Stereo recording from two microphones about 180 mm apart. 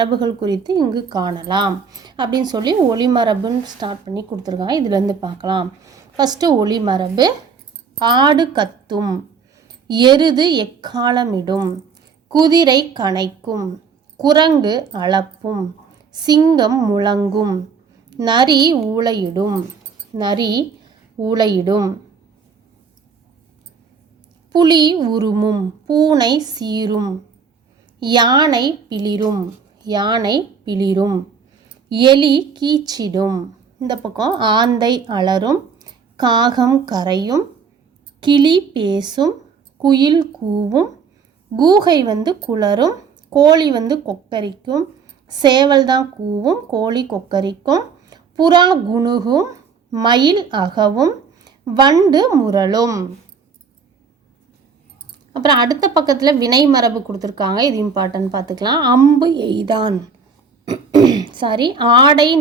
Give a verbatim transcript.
மரபுகள் குறித்து இங்கு காணலாம் அப்படின்னு சொல்லி ஒளிமரபுன்னு ஸ்டார்ட் பண்ணி கொடுத்துருக்காங்க. இதுலேருந்து பார்க்கலாம். ஃபஸ்ட்டு ஒளிமரபு. ஆடு கத்தும், எருது எக்காலமிடும், குதிரை கனைக்கும், குரங்கு அளப்பும், சிங்கம் முழங்கும், நரி ஊளையிடும் நரி ஊளையிடும் புலி உருமும், பூனை சீரும், யானை பிளிரும் யானை பிளிரும், எலி கீச்சிடும், இந்த பக்கம் ஆந்தை அலரும், காகம் கரையும், கிளி பேசும், குயில் கூவும், கூகை வந்து குளரும், கோழி வந்து கொக்கரிக்கும், சேவல் தான் கூவும், கோழி கொக்கரிக்கும், புறா குணுகும், மயில் அகவும், வண்டு முரளும். அப்புறம் அடுத்த பக்கத்தில் வினை மரபு கொடுத்துருக்காங்க. இது இம்பார்ட்டன்ட் பார்த்துக்கலாம். அம்பு எய்தான் சாரி ஆடை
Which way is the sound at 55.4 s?
20° right (ahead or behind).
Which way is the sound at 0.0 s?
25° right (ahead or behind).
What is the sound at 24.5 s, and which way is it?
Speech, 25° right (ahead or behind).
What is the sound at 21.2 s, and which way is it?
Speech, 25° right (ahead or behind).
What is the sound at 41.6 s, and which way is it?
Speech, 25° right (ahead or behind).